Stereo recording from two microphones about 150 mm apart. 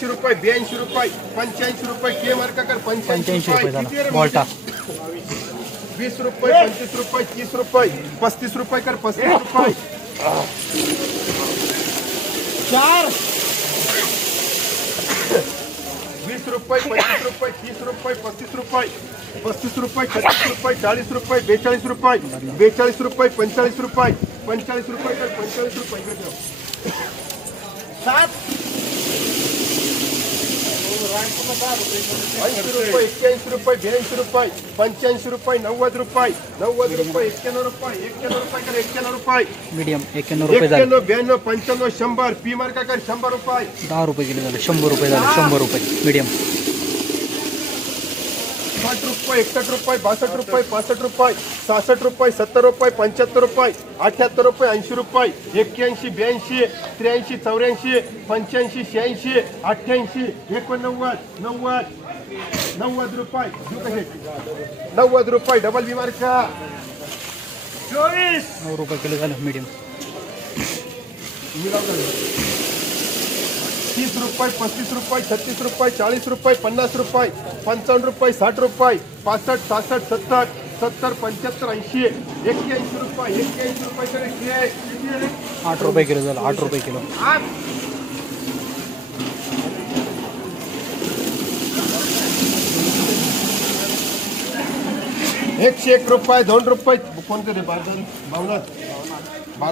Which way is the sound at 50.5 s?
25° right (ahead or behind).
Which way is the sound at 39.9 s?
5° left (ahead or behind).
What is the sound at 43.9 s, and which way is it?
Speech, centre (ahead or behind).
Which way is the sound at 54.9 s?
5° right (ahead or behind).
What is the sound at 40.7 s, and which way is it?
Speech, 10° right (ahead or behind).